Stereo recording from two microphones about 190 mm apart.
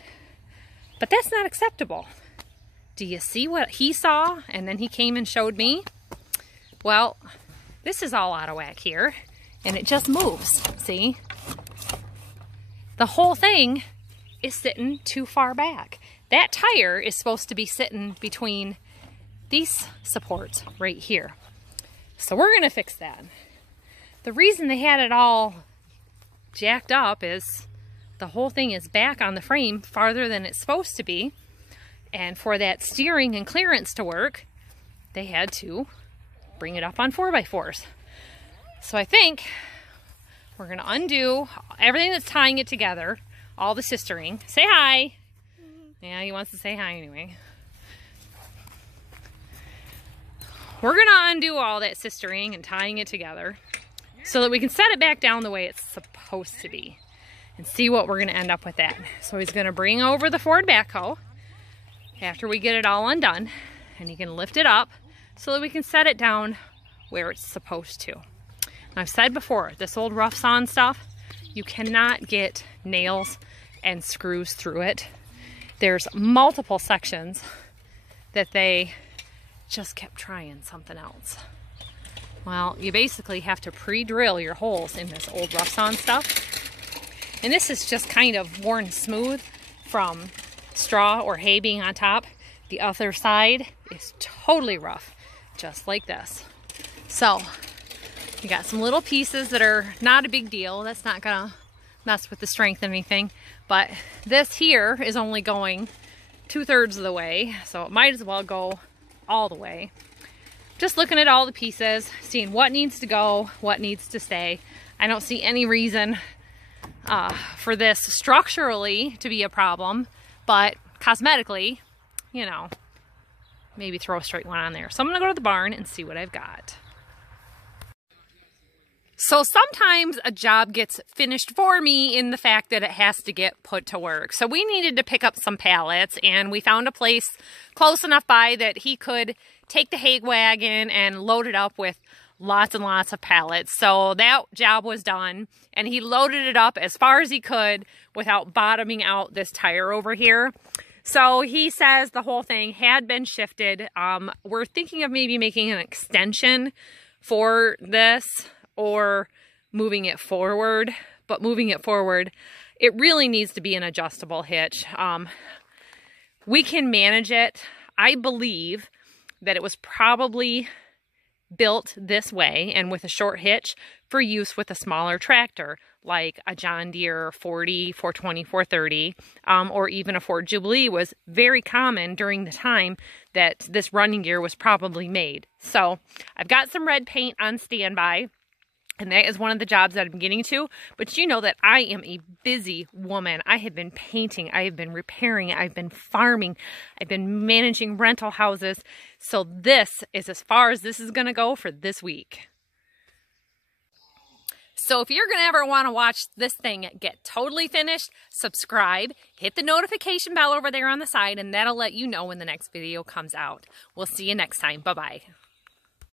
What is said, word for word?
But that's not acceptable. Do you see what he saw? And then he came and showed me. Well, this is all out of whack here. And it just moves, see? The whole thing is sitting too far back. That tire is supposed to be sitting between these supports right here. So we're gonna fix that. The reason they had it all jacked up is the whole thing is back on the frame farther than it's supposed to be. And for that steering and clearance to work, they had to bring it up on four by fours. So I think we're gonna undo everything that's tying it together, all the sistering. Say hi. Yeah, he wants to say hi anyway. We're gonna undo all that sistering and tying it together so that we can set it back down the way it's supposed to be and see what we're gonna end up with that. So he's gonna bring over the Ford backhoe after we get it all undone, and he can lift it up so that we can set it down where it's supposed to. I've said before, this old rough sawn stuff, you cannot get nails and screws through it. There's multiple sections that they just kept trying something else. Well, you basically have to pre-drill your holes in this old rough sawn stuff. And this is just kind of worn smooth from straw or hay being on top. The other side is totally rough, just like this. So, you got some little pieces that are not a big deal. That's not gonna mess with the strength or anything. But this here is only going two-thirds of the way, so it might as well go all the way. Just looking at all the pieces, seeing what needs to go, what needs to stay. I don't see any reason uh, for this structurally to be a problem, but cosmetically, you know, maybe throw a straight one on there. So I'm gonna go to the barn and see what I've got. So sometimes a job gets finished for me in the fact that it has to get put to work. So we needed to pick up some pallets, and we found a place close enough by that he could take the hay wagon and load it up with lots and lots of pallets. So that job was done, and he loaded it up as far as he could without bottoming out this tire over here. So he says the whole thing had been shifted. Um, we're thinking of maybe making an extension for this, or moving it forward, but moving it forward, it really needs to be an adjustable hitch. Um, we can manage it. I believe that it was probably built this way and with a short hitch for use with a smaller tractor, like a John Deere forty, four twenty, four thirty, um, or even a Ford Jubilee was very common during the time that this running gear was probably made. So I've got some red paint on standby, and that is one of the jobs that I'm getting to. But you know that I am a busy woman. I have been painting, I have been repairing, I've been farming, I've been managing rental houses. So this is as far as this is gonna go for this week. So if you're gonna ever wanna watch this thing get totally finished, subscribe, hit the notification bell over there on the side, and that'll let you know when the next video comes out. We'll see you next time. Bye-bye.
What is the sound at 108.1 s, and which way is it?
Speech, 5° right (ahead or behind).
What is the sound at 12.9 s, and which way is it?
A woman's voice, 5° left (ahead or behind).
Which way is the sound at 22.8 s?
30° left (ahead or behind).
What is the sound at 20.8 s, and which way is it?
Speech, 5° left (ahead or behind).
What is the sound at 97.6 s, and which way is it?
Sewing machine, 65° right (ahead or behind).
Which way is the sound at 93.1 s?
5° right (ahead or behind).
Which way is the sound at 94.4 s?
10° left (ahead or behind).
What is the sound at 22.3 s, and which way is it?
A woman's voice, 15° left (ahead or behind).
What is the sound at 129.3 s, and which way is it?
Speech, centre (ahead or behind).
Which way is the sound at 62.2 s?
Centre (ahead or behind).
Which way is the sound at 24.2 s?
10° left (ahead or behind).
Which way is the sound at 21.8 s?
10° left (ahead or behind).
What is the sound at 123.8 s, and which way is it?
Speech, centre (ahead or behind).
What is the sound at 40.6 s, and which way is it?
Speech, 5° left (ahead or behind).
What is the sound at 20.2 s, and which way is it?
Speech, 15° left (ahead or behind).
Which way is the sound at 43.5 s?
5° left (ahead or behind).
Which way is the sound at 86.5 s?
60° right (ahead or behind).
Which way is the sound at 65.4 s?
5° left (ahead or behind).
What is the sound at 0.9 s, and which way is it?
Speech, 5° left (ahead or behind).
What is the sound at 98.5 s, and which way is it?
Speech, centre (ahead or behind).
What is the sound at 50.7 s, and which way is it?
Speech, 5° left (ahead or behind).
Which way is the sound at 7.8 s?
Centre (ahead or behind).